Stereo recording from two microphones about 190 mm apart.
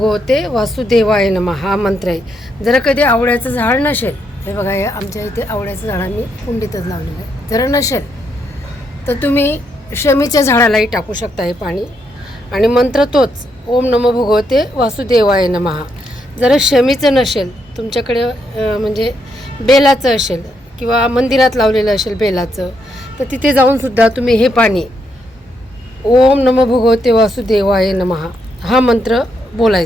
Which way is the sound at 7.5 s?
15° left (ahead or behind).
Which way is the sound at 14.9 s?
5° right (ahead or behind).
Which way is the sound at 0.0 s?
Centre (ahead or behind).